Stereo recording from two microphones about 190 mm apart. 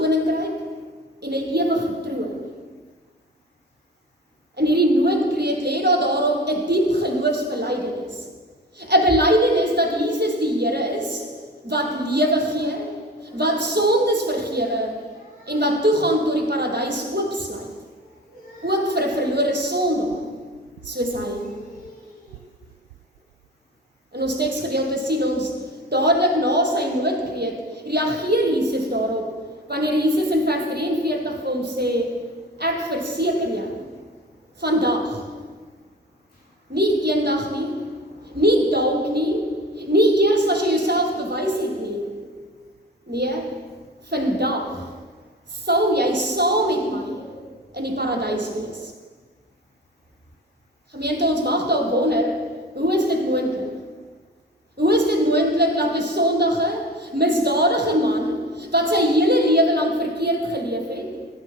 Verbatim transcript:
koninkryk en 'n ewige troon. In hierdie noodkreet lê daar daarom 'n diep geloofsbelydenis. 'n Belydenis dat Jesus die Here is, wat lewe gee, wat sondes vergewe en wat toegang tot die paradys oopsluit, ook vir 'n verlore sondaar soos hy. In ons teksgedeelte sien ons dadelik na sy noodkreet reageer Jesus daarop, wanneer Jesus in vers drie en veertig kom sê, ek verseker jou, vandag, nie eendag nie, nie dalk nie, nie eers as jy jouself bewys het nie, nee, vandag sal jy saam met my in die paradys wees. Gemeente, ons mag dalk wonder, hoe is dit moontlik? Hoe is dit moontlik dat 'n sondige, misdadige man, wat sy hele lewe lank verkeerd geleef het,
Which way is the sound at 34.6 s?
60° right (ahead or behind).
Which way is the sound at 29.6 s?
55° right (ahead or behind).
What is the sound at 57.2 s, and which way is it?
A woman's voice, 60° right (ahead or behind).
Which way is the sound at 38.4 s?
60° right (ahead or behind).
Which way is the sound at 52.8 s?
55° right (ahead or behind).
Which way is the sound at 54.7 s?
60° right (ahead or behind).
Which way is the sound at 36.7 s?
60° right (ahead or behind).